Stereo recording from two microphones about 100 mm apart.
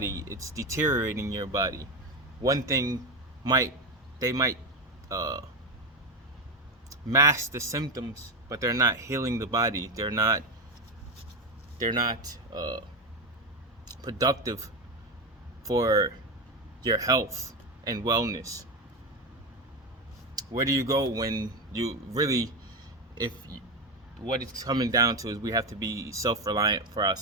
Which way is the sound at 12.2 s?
40° right (ahead or behind).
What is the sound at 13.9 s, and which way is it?
Speech, 40° right (ahead or behind).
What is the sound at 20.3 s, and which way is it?
Speech, 40° right (ahead or behind).